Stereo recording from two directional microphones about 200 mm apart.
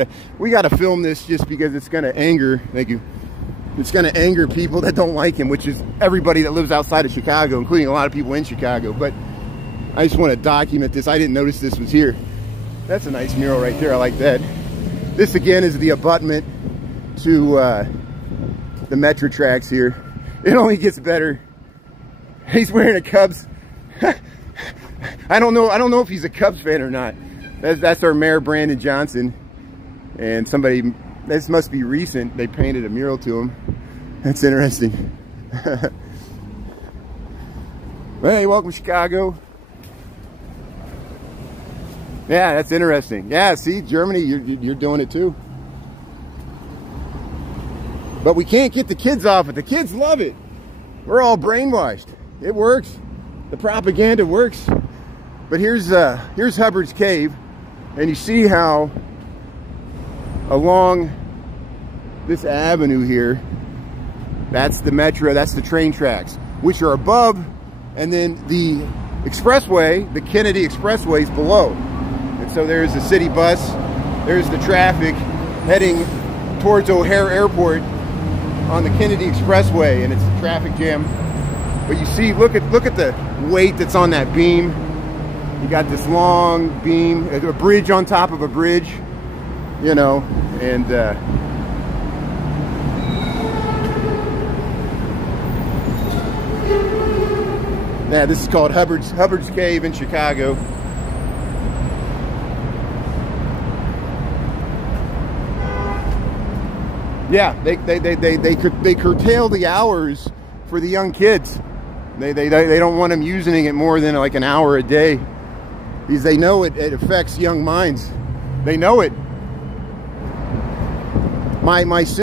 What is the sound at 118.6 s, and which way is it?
A man's voice, 5° right (ahead or behind).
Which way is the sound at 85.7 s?
10° right (ahead or behind).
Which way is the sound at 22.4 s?
10° right (ahead or behind).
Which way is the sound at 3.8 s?
25° right (ahead or behind).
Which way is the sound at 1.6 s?
10° right (ahead or behind).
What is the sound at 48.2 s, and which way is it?
Speech, 25° right (ahead or behind).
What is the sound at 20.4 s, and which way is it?
Speech, 10° right (ahead or behind).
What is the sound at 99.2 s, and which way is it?
Speech, 5° right (ahead or behind).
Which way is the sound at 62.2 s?
20° right (ahead or behind).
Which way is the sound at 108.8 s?
30° right (ahead or behind).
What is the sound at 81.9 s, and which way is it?
Speech, 5° right (ahead or behind).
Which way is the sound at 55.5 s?
20° right (ahead or behind).